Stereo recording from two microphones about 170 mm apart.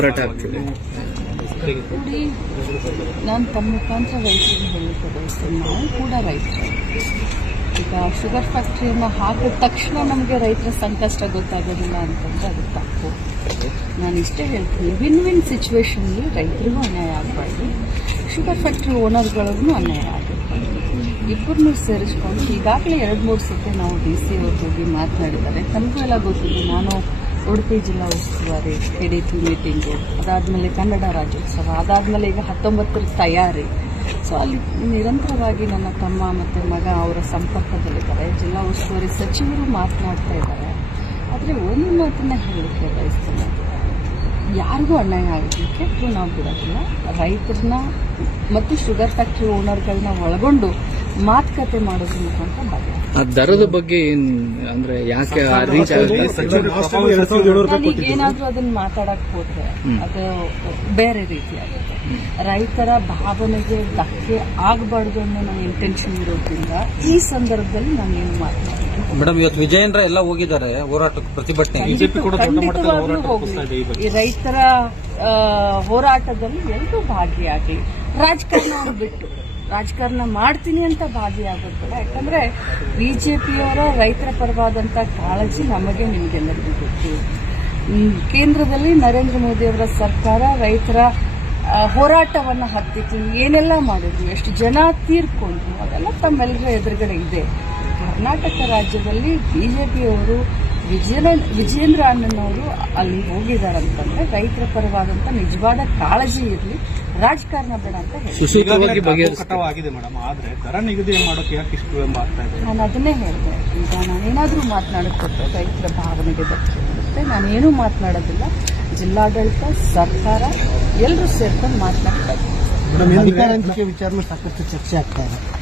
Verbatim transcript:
ನಾನು ತಮ್ಮ ಮುಖಾಂತರ ರೈತರಿಗೆ ಹೇಳಕ್ಕೆ ಬಯಸ್ತೇನೆ, ನಾವು ಕೂಡ ರೈತರು. ಈಗ ಶುಗರ್ ಫ್ಯಾಕ್ಟ್ರಿಯನ್ನು ಹಾಕಿದ ತಕ್ಷಣ ನಮಗೆ ರೈತರ ಸಂಕಷ್ಟ ಗೊತ್ತಾಗೋದಿಲ್ಲ ಅಂತಂದ್ರೆ ಅದು ತಪ್ಪು. ನಾನು ಇಷ್ಟೇ ಹೇಳ್ತೀನಿ, ವಿನ್ ವಿನ್ ಸಿಚುವೇಶನ್ಲಿ ರೈತರಿಗೂ ಅನ್ಯಾಯ ಆಗಬಾರ್ದು, ಶುಗರ್ ಫ್ಯಾಕ್ಟ್ರಿ ಓನರ್ಗಳಿಗೂ ಅನ್ಯಾಯ ಆಗಿರ್ಬಾರ್ದು. ಇಬ್ಬರನ್ನೂ ಸೇರಿಸ್ಕೊಂಡು ಈಗಾಗಲೇ ಎರಡು ಮೂರು ಸತಿ ನಾವು ಡಿ ಸಿ ಅವ್ರ ಬಗ್ಗೆ ಮಾತನಾಡಿದ್ದಾರೆ. ನಮಗೂ ಎಲ್ಲ ಗೊತ್ತಿದೆ. ನಾನು ಉಡುಪಿ ಜಿಲ್ಲಾ ಉಸ್ತುವಾರಿ ಕೆ ಡಿ ಪಿ ಮೀಟಿಂಗು, ಅದಾದಮೇಲೆ ಕನ್ನಡ ರಾಜ್ಯೋತ್ಸವ, ಅದಾದಮೇಲೆ ಈಗ ಹತ್ತೊಂಬತ್ತರ ತಯಾರಿ. ಸೊ ಅಲ್ಲಿ ನಿರಂತರವಾಗಿ ನನ್ನ ತಮ್ಮ ಮತ್ತು ಮಗ ಅವರ ಸಂಪರ್ಕದಲ್ಲಿದ್ದಾರೆ. ಜಿಲ್ಲಾ ಉಸ್ತುವಾರಿ ಸಚಿವರು ಮಾತನಾಡ್ತಾ ಇದ್ದಾರೆ. ಆದರೆ ಒಂದು ಮಾತನ್ನ ಹೇಳಲಿಕ್ಕೆ ಬಯಸ್ತೇನೆ, ಯಾರಿಗೂ ಅನ್ಯಾಯ ಆಗಲಿಕ್ಕೆ ನಾವು ಬಿಡೋದಿಲ್ಲ. ರೈತರನ್ನ ಮತ್ತು ಶುಗರ್ ಫ್ಯಾಕ್ಟ್ರಿ ಓನರ್ಗಳನ್ನ ಒಳಗೊಂಡು ಮಾತುಕತೆ ಮಾಡೋದ್ರ ಮುಖಾಂತರ ಬಗೆ ದರದ ಬಗ್ಗೆ ಅಂದ್ರೆ ಯಾಕೆ ಏನಾದ್ರೂ ಅದನ್ನ ಮಾತಾಡಕ್ ಹೋದ್ರೆ ಅದು ಬೇರೆ ರೀತಿ ಆಗುತ್ತೆ. ರೈತರ ಭಾವನೆಗೆ ಧಕ್ಕೆ ಆಗಬಾರ್ದು ಅನ್ನೋ ನನ್ನ ಇಂಟೆನ್ಷನ್ ಇರೋದ್ರಿಂದ ಈ ಸಂದರ್ಭದಲ್ಲಿ ನಾನು ಏನು ಮಾತನಾಡ್ತೀನಿ. ಮೇಡಮ್, ಇವತ್ತು ವಿಜಯೇಂದ್ರ ಎಲ್ಲ ಹೋಗಿದ್ದಾರೆ ಹೋರಾಟಕ್ಕೆ, ಪ್ರತಿಭಟನೆ ಈ ರೈತರ ಹೋರಾಟದಲ್ಲಿ ಎಲ್ಲರೂ ಭಾಗಿಯಾಗಿ ರಾಜಕಾರಣ ಬಿಟ್ಟು ರಾಜಕಾರಣ ಮಾಡ್ತೀನಿ ಅಂತ ಭಾಗಿಯಾಗೋದಿಲ್ಲ. ಯಾಕಂದ್ರೆ ಬಿಜೆಪಿಯವರ ರೈತರ ಪರವಾದಂತ ಕಾಳಜಿ ನಮಗೆ ನಿಮಗೆಲ್ಲರಿಗೂ ಗೊತ್ತು. ಕೇಂದ್ರದಲ್ಲಿ ನರೇಂದ್ರ ಮೋದಿ ಅವರ ಸರ್ಕಾರ ರೈತರ ಹೋರಾಟವನ್ನು ಹತ್ತಿತ್ತು, ಏನೆಲ್ಲ ಮಾಡಿದ್ರು, ಎಷ್ಟು ಜನ ತೀರ್ಕೊಂಡ್ರು, ಅದೆಲ್ಲ ತಮ್ಮೆಲ್ಲರ ಎದುರುಗಡೆ ಇದೆ. ಕರ್ನಾಟಕ ರಾಜ್ಯದಲ್ಲಿ ಬಿಜೆಪಿಯವರು ವಿಜಯೇಂದ್ರ ವಿಜಯೇಂದ್ರ ಅಣ್ಣನವರು ಅಲ್ಲಿ ಹೋಗಿದಾರಂತಂದ್ರೆ ರೈತರ ಪರವಾದಂತ ನಿಜವಾದ ಕಾಳಜಿ ಇರಲಿ, ರಾಜಕಾರಣ ಬೇಡ ಅಂತ ಹೇಳಿ ನಾನು ಅದನ್ನೇ ಹೇಳಿದೆ. ಈಗ ನಾನೇನಾದ್ರೂ ಮಾತನಾಡಕ್ಕೆ ರೈತರ ಭಾವನೆಗೆ ಧಕ್ಕೆ, ನಾನೇನು ಮಾತನಾಡೋದಿಲ್ಲ. ಜಿಲ್ಲಾಡಳಿತ, ಸರ್ಕಾರ ಎಲ್ಲರೂ ಸೇರ್ಕೊಂಡು ಮಾತನಾಡ್ತಾರೆ. ಅಧಿಕಾರ ಹಂಚಿಕೆ ವಿಚಾರ ಸಾಕಷ್ಟು ಚರ್ಚೆ ಆಗ್ತಾ ಇದೆ.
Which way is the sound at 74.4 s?
15° right (ahead or behind).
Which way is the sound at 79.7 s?
15° right (ahead or behind).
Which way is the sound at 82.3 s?
10° right (ahead or behind).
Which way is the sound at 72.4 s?
10° right (ahead or behind).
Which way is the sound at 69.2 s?
30° left (ahead or behind).